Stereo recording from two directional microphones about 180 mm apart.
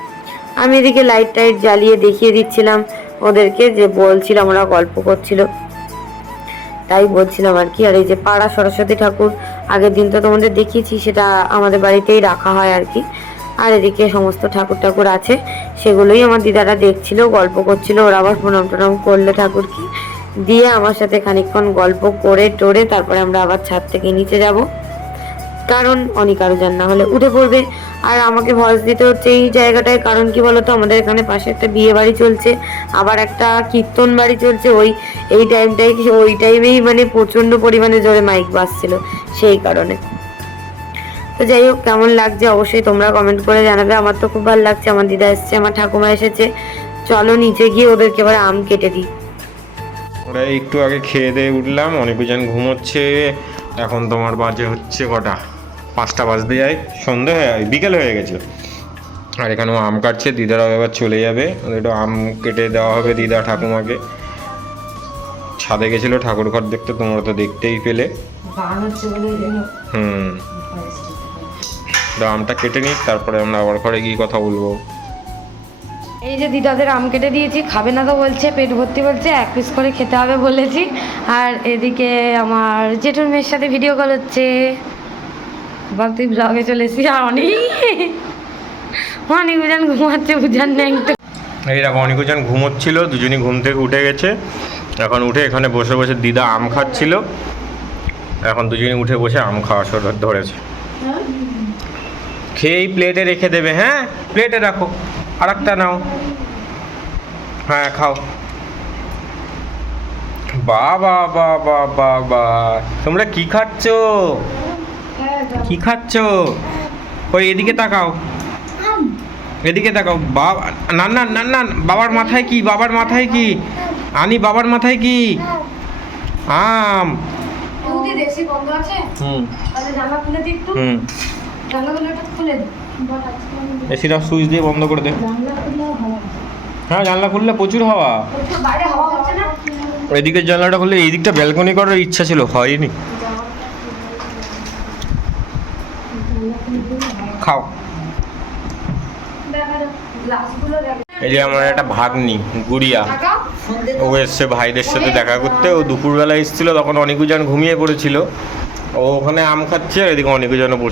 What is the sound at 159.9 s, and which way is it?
Speech, 10° right (ahead or behind).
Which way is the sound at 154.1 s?
5° right (ahead or behind).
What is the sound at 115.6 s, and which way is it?
A man's voice, centre (ahead or behind).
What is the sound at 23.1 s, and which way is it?
Speech, 30° left (ahead or behind).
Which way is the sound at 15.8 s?
10° left (ahead or behind).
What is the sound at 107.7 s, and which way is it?
A man's voice, 5° left (ahead or behind).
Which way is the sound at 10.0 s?
20° left (ahead or behind).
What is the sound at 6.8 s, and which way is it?
Speech, 15° left (ahead or behind).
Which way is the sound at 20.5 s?
20° left (ahead or behind).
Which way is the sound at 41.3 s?
20° left (ahead or behind).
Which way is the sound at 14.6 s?
25° left (ahead or behind).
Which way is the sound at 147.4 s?
10° left (ahead or behind).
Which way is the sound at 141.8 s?
5° right (ahead or behind).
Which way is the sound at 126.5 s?
Centre (ahead or behind).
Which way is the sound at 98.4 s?
Centre (ahead or behind).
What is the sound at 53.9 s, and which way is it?
Speech, 10° left (ahead or behind).